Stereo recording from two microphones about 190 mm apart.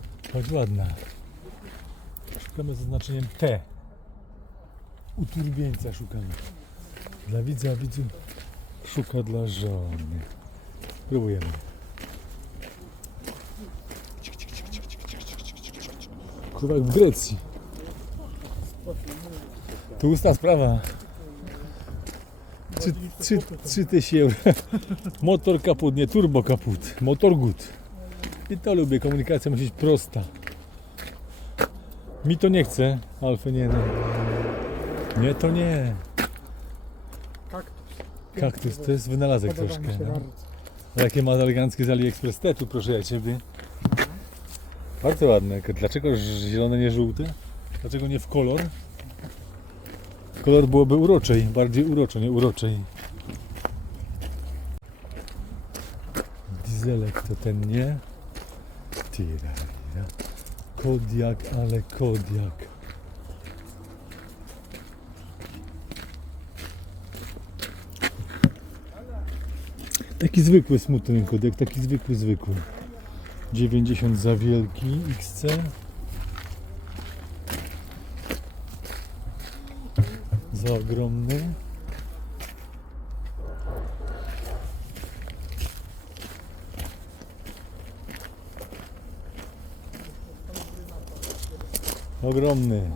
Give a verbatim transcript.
Choć ładna. Szukamy z zaznaczeniem T. Uturbieńca szukamy. Dla widza, widzu szuka dla żony. Próbujemy. Chyba jak w Grecji. Tłusta sprawa. trzy tysiące euro. Motor kaput, nie turbo kaput. Motor good. I to lubię. Komunikacja musi być prosta. Mi to nie chce. Alfy nie. Nie, nie to nie. Kaktus. Kaktus to jest wynalazek troszkę. No. Jakie ma eleganckie z AliExpress te tu, proszę ja ciebie. Bardzo ładne. Dlaczego zielone, nie żółte? Dlaczego nie w kolor? Kolor byłoby uroczej, bardziej uroczo, nie uroczej. Dieselek to ten nie. Tira, tira. Kodiak, ale Kodiak. Taki zwykły smutny Kodiak, taki zwykły, zwykły. dziewięćdziesiąt za wielki X C. Za ogromny. Ogromny.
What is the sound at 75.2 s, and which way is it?
Speech, 30° left (ahead or behind).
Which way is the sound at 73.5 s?
45° left (ahead or behind).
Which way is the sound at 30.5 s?
55° right (ahead or behind).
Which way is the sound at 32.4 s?
40° left (ahead or behind).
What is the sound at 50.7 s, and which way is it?
Speech, 35° left (ahead or behind).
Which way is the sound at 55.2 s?
55° right (ahead or behind).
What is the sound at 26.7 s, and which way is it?
Speech, 55° left (ahead or behind).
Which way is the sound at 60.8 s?
45° left (ahead or behind).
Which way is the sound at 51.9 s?
35° left (ahead or behind).